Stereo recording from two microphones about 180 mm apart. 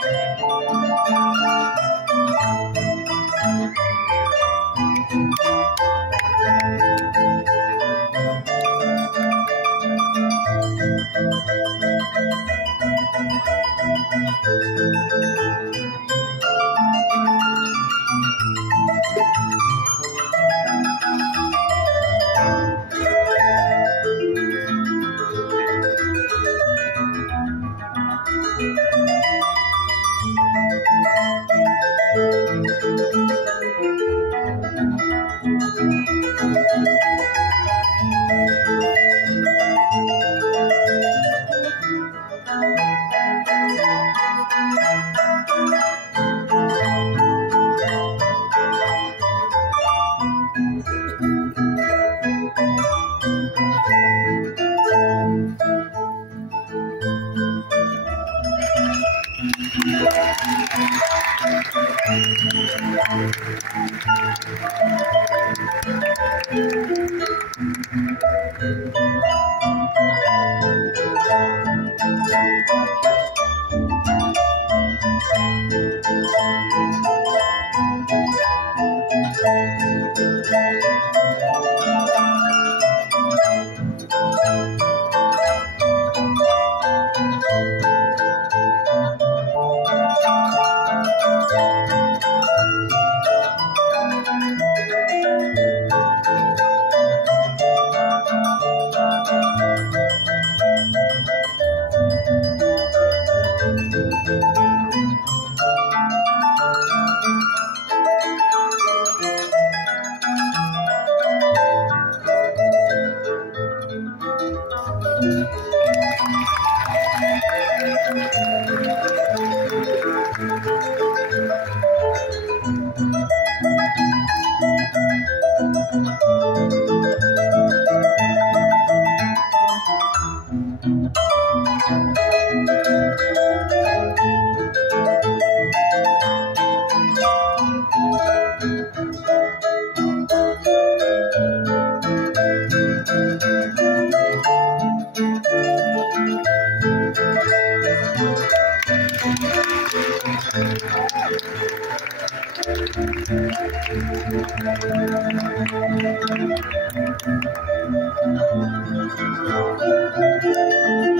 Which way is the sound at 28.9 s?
50° right (ahead or behind).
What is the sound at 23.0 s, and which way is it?
Music, 50° right (ahead or behind).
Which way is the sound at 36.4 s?
50° right (ahead or behind).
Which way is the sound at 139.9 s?
60° right (ahead or behind).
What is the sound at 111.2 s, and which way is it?
Music, 65° right (ahead or behind).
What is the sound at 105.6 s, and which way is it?
Marimba, 65° right (ahead or behind).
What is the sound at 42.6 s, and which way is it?
Music, 50° right (ahead or behind).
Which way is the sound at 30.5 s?
50° right (ahead or behind).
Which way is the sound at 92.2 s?
65° right (ahead or behind).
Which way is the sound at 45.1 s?
50° right (ahead or behind).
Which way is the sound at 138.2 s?
60° right (ahead or behind).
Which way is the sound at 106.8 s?
65° right (ahead or behind).